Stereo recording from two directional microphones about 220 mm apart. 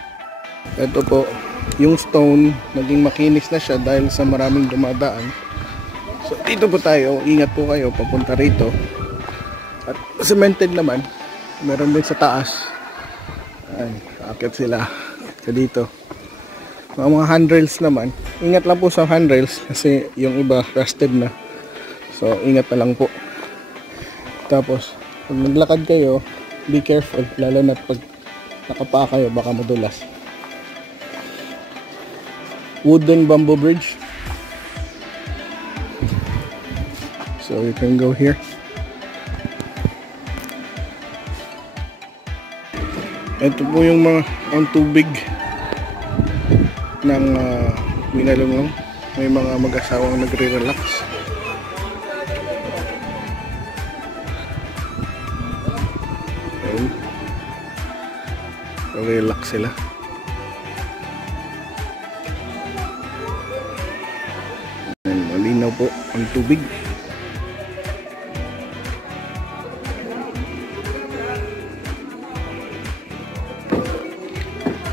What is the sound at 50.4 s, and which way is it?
Speech, centre (ahead or behind).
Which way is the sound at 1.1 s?
5° right (ahead or behind).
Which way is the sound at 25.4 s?
20° right (ahead or behind).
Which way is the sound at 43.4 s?
Centre (ahead or behind).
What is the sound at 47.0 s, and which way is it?
Speech, centre (ahead or behind).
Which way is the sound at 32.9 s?
25° right (ahead or behind).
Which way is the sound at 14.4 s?
10° right (ahead or behind).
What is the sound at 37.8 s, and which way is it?
Speech, 15° right (ahead or behind).